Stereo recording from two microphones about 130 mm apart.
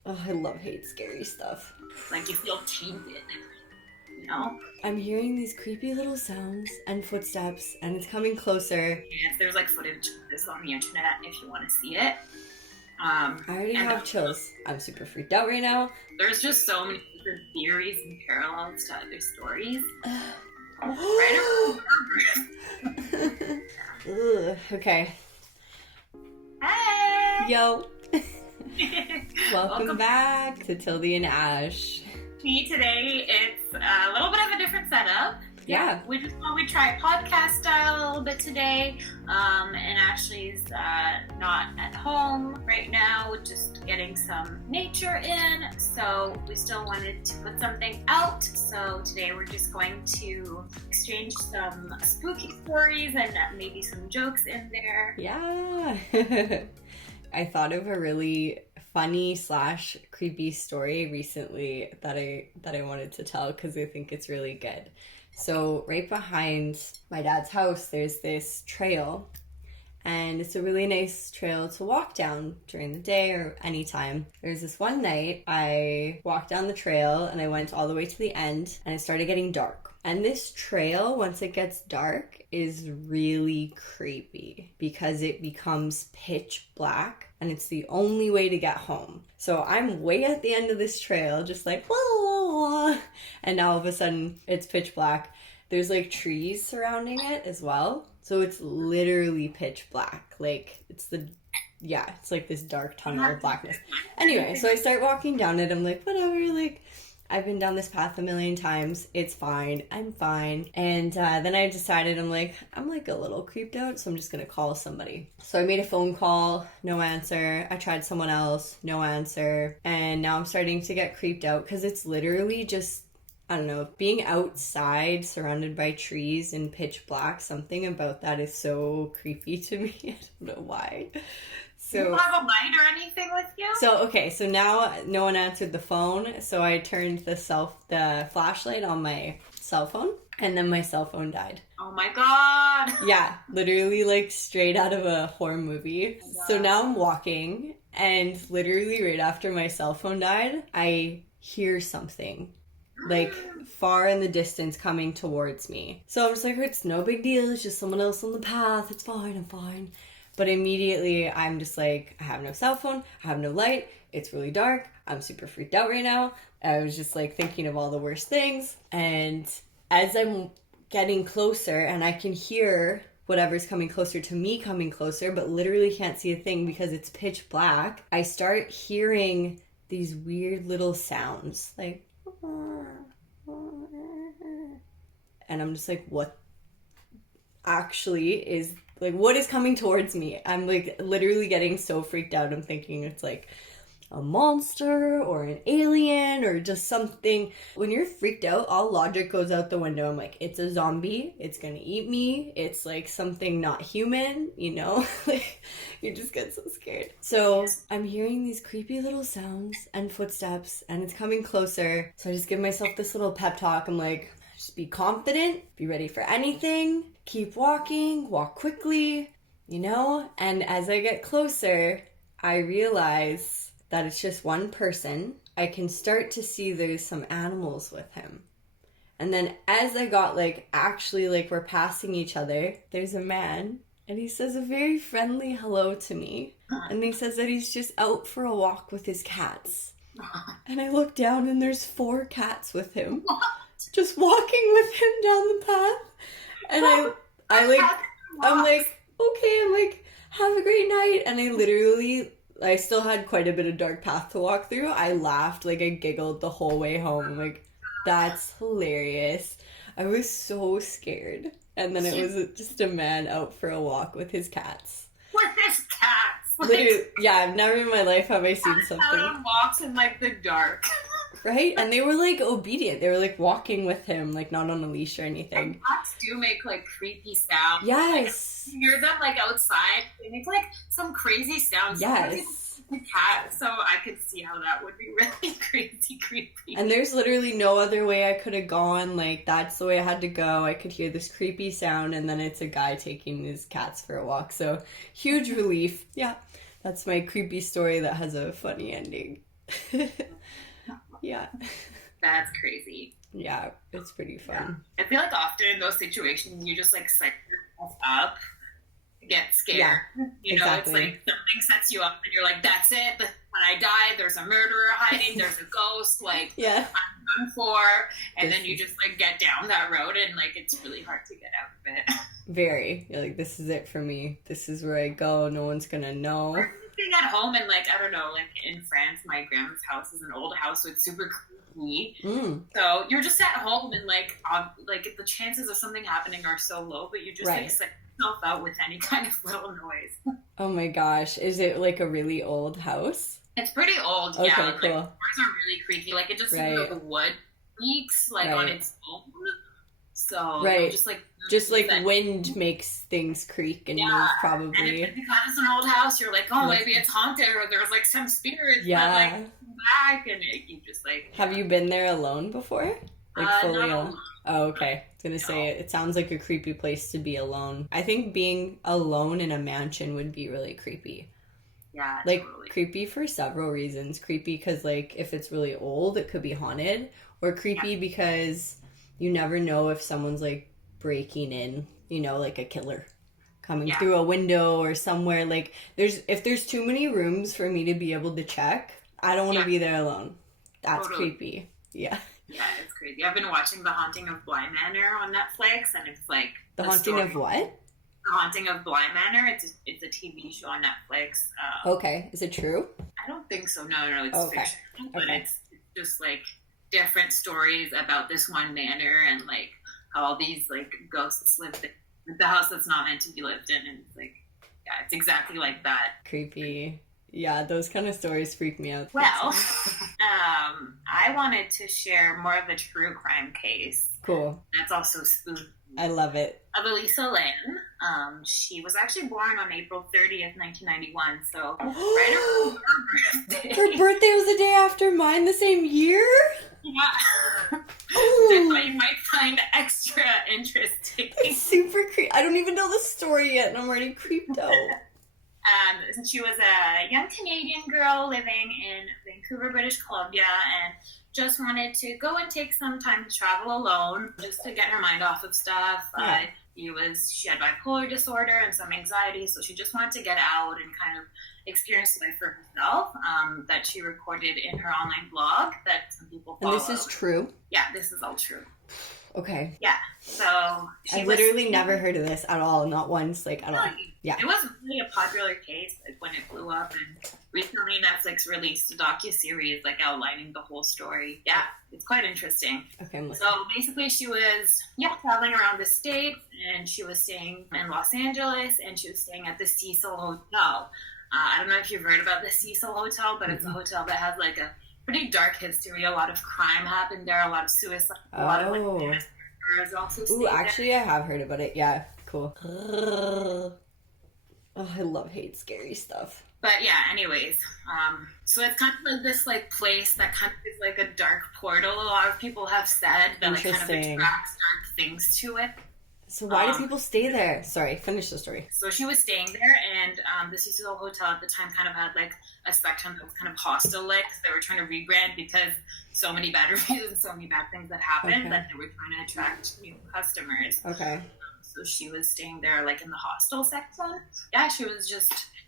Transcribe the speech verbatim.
Oh, I love hate scary stuff. Like you feel tainted, you know? I'm hearing these creepy little sounds and footsteps, and it's coming closer. And there's like footage of this on the internet if you want to see it. Um, I already have chills. I'm super freaked out right now. There's just so many different theories and parallels to other stories. Right Ugh, okay. Hey! Yo! Welcome, Welcome back to Tildy and Ash. Me today, it's a little bit of a different setup. Yeah. We just thought we'd try podcast style a little bit today. Um, and Ashley's uh, not at home right now, just getting some nature in. So we still wanted to put something out. So today we're just going to exchange some spooky stories and maybe some jokes in there. Yeah. I thought of a really funny slash creepy story recently that I that I wanted to tell because I think it's really good. So right behind my dad's house, there's this trail, and it's a really nice trail to walk down during the day or anytime. There's this one night I walked down the trail and I went all the way to the end and it started getting dark. And this trail, once it gets dark, is really creepy because it becomes pitch black and it's the only way to get home. So I'm way at the end of this trail, just like, whoa, and now all of a sudden it's pitch black. There's like trees surrounding it as well. So it's literally pitch black. Like it's the, yeah, it's like this dark tunnel of blackness. Anyway, so I start walking down it. I'm like, whatever, like, I've been down this path a million times. It's fine. I'm fine. And uh, then I decided, I'm like, I'm like a little creeped out, so I'm just going to call somebody. So I made a phone call, no answer. I tried someone else, no answer. And now I'm starting to get creeped out because it's literally just, I don't know, being outside surrounded by trees in pitch black. Something about that is so creepy to me. I don't know why. So, you don't have a light or anything with you? So, okay, so now no one answered the phone, so I turned the self the flashlight on my cell phone, and then my cell phone died. Oh my god! Yeah, literally like straight out of a horror movie. Oh, so now I'm walking, and literally right after my cell phone died, I hear something like far in the distance coming towards me. So I'm just like, it's no big deal, it's just someone else on the path, it's fine, I'm fine. But immediately I'm just like, I have no cell phone, I have no light, it's really dark, I'm super freaked out right now. I was just like thinking of all the worst things. And as I'm getting closer and I can hear whatever's coming closer to me coming closer, but literally can't see a thing because it's pitch black, I start hearing these weird little sounds like, and I'm just like, what actually is, like, what is coming towards me? I'm like literally getting so freaked out. I'm thinking it's like a monster or an alien or just something. When you're freaked out, all logic goes out the window. I'm like, it's a zombie. It's gonna eat me. It's like something not human, you know? Like, you just get so scared. So I'm hearing these creepy little sounds and footsteps and it's coming closer. So I just give myself this little pep talk. I'm like, just be confident, be ready for anything, keep walking, walk quickly, you know? And as I get closer, I realize that it's just one person. I can start to see there's some animals with him. And then as I got like, actually like we're passing each other, there's a man and he says a very friendly hello to me. And he says that he's just out for a walk with his cats. And I look down and there's four cats with him. Just walking with him down the path. And I, I like, I'm like, okay, I'm like, have a great night. And I literally, I still had quite a bit of dark path to walk through. I laughed, like I giggled the whole way home. I'm like, that's hilarious. I was so scared. And then it was just a man out for a walk with his cats. With his cats? Like, literally, yeah, I've never in my life have I seen something. Out on walks in like the dark. Right? And they were like obedient. They were like walking with him, like not on a leash or anything. And cats do make like creepy piece sound. Yes. Like, hear them like outside. They make like some crazy sounds. Yes. Cat, so I could see how that would be really crazy creepy. And there's literally no other way I could have gone. Like, that's the way I had to go. I could hear this creepy sound, and then it's a guy taking his cats for a walk. So, huge relief. Yeah, that's my creepy story that has a funny ending. Yeah. That's crazy. Yeah, it's pretty fun. Yeah. I feel like often in those situations, you just, like, set yourself up. Get scared. Yeah, you know, exactly. It's like something sets you up and you're like, that's it. When I die, there's a murderer hiding, there's a ghost, like, yeah. I'm done for. And this then you just, like, get down that road and, like, it's really hard to get out of it. Very. You're like, this is it for me. This is where I go. No one's gonna know. Or being at home and, like, I don't know, like, in France, my grandma's house is an old house, so it's super creepy. Mm. So you're just at home and, like, um, like, the chances of something happening are so low, but you just, right. like, sit out with any kind of little noise. Oh my gosh. Is it like a really old house? It's pretty old, okay, yeah. Like, cool. The doors are really creaky. Like, it just right. seems like the wood leaks, like, right. on its own. So, right. just like... Just like wind thing. Makes things creak and yeah. move, probably. And if, because it's an old house, you're like, oh, maybe it's haunted, or there's, like, some spirits yeah. that, like, come back, and it, you just, like... Have yeah. you been there alone before? Like, uh, fully alone? alone? Oh, okay. I was gonna no. say, it, it sounds like a creepy place to be alone. I think being alone in a mansion would be really creepy. Yeah, like, totally. Creepy for several reasons. Creepy because, like, if it's really old, it could be haunted. Or creepy yeah. because you never know if someone's, like, breaking in, you know, like a killer coming yeah. through a window or somewhere. Like, there's if there's too many rooms for me to be able to check, I don't want to yeah. be there alone. That's totally. Creepy. Yeah. Yeah, it's crazy. I've been watching The Haunting of Bly Manor on Netflix, and it's like... The Haunting story. Of what? The Haunting of Bly Manor. It's a, it's a T V show on Netflix. Um, okay. Is it true? I don't think so. No, no, it's okay. fiction. But okay. it's, it's just, like, different stories about this one manor and, like, how all these, like, ghosts live in the house that's not meant to be lived in. And it's, like, yeah, it's exactly like that. Creepy. Yeah, those kind of stories freak me out. Well, um, I wanted to share more of a true crime case. Cool. That's also spooky. I love it. Of Elisa Lam. Um, she was actually born on April thirtieth, nineteen ninety-one, so right around her birthday. Her birthday was the day after mine, the same year? Yeah. I thought you might find extra interesting. It's super creepy. I don't even know the story yet, and I'm already creeped out. Um, she was a young Canadian girl living in Vancouver, British Columbia, and just wanted to go and take some time to travel alone, just to get her mind off of stuff. Yeah. Uh, she was she had bipolar disorder and some anxiety, so she just wanted to get out and kind of experience life for herself. Um, that she recorded in her online blog that some people follow. And this is true? Yeah, this is all true. Okay. Yeah. So she I literally was, never heard of this at all. Not once, like at really? all. Yeah. It was really a popular case, like when it blew up, and recently Netflix released a docuseries like outlining the whole story. Yeah, it's quite interesting. Okay, I'm listening. So basically, she was yeah traveling around the state, and she was staying in Los Angeles, and she was staying at the Cecil Hotel. Uh, I don't know if you've heard about the Cecil Hotel, but mm-hmm. it's a hotel that has like a pretty dark history. A lot of crime happened there, a lot of suicide, a oh. lot of like murderers also stayed Ooh, actually, there. I have heard about it. Yeah, cool. Oh, I love hate scary stuff. But yeah, anyways, um, so it's kind of like this like place that kind of is like a dark portal. A lot of people have said that like kind of attracts dark things to it. So why um, do people stay there? Sorry, finish the story. So she was staying there, and um, the Cecil Hotel at the time kind of had like a spectrum that was kind of hostile, like they were trying to rebrand because so many bad reviews and so many bad things that happened okay. that they were trying to attract new customers. Okay. So she was staying there, like, in the hostel section. Yeah, she was just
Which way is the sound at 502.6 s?
55° left (ahead or behind).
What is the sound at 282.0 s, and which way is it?
Speech, 50° left (ahead or behind).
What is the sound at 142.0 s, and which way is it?
Speech, 45° left (ahead or behind).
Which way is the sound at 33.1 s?
45° left (ahead or behind).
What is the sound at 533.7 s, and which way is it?
Speech, 50° left (ahead or behind).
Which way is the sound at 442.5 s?
65° left (ahead or behind).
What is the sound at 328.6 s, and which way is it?
Speech, 50° left (ahead or behind).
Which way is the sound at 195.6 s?
50° left (ahead or behind).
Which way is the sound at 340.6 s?
50° left (ahead or behind).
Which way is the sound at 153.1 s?
55° left (ahead or behind).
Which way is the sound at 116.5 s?
65° left (ahead or behind).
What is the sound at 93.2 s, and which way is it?
Speech, 60° left (ahead or behind).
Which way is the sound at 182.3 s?
45° left (ahead or behind).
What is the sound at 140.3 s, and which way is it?
Speech, 60° left (ahead or behind).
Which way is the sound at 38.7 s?
45° left (ahead or behind).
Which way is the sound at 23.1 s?
75° left (ahead or behind).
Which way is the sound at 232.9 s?
60° left (ahead or behind).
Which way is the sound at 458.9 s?
45° left (ahead or behind).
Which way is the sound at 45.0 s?
45° left (ahead or behind).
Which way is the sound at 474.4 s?
45° left (ahead or behind).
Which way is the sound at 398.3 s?
50° left (ahead or behind).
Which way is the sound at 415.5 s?
45° left (ahead or behind).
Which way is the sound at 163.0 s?
50° left (ahead or behind).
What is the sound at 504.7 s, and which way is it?
Speech, 45° left (ahead or behind).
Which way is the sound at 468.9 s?
70° left (ahead or behind).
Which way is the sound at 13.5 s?
50° left (ahead or behind).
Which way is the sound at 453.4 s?
50° left (ahead or behind).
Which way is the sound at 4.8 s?
50° left (ahead or behind).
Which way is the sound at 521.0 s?
45° left (ahead or behind).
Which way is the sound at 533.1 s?
10° right (ahead or behind).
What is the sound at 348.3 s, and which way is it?
Speech, 45° left (ahead or behind).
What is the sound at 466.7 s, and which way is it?
Speech, 75° left (ahead or behind).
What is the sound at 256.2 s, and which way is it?
Speech, 50° left (ahead or behind).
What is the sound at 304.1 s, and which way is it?
Speech, 60° left (ahead or behind).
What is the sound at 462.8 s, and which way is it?
Speech, 50° left (ahead or behind).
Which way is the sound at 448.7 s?
50° left (ahead or behind).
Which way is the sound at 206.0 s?
45° left (ahead or behind).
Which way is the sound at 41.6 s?
45° left (ahead or behind).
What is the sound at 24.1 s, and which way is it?
Speech, 55° left (ahead or behind).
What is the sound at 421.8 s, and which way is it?
A woman's voice, 50° left (ahead or behind).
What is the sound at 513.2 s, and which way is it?
Speech, 50° left (ahead or behind).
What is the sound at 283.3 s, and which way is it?
A woman's voice, 10° right (ahead or behind).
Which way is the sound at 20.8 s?
50° left (ahead or behind).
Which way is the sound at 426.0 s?
50° left (ahead or behind).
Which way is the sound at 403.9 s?
45° left (ahead or behind).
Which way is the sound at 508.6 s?
50° left (ahead or behind).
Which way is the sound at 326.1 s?
65° left (ahead or behind).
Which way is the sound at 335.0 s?
10° right (ahead or behind).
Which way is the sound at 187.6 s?
50° left (ahead or behind).